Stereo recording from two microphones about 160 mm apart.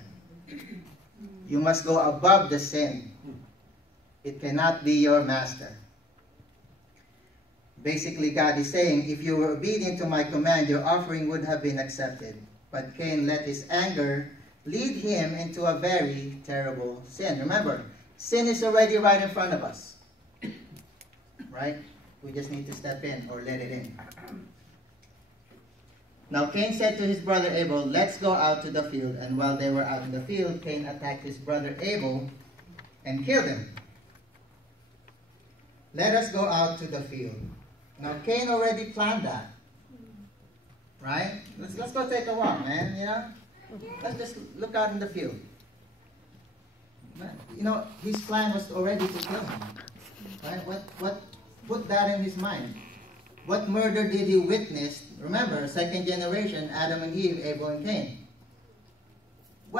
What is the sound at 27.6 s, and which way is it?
A man's voice, 30° right (ahead or behind).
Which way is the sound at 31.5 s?
75° right (ahead or behind).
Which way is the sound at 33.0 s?
80° right.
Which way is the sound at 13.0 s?
80° left.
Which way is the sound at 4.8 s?
80° left.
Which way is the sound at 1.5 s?
80° left.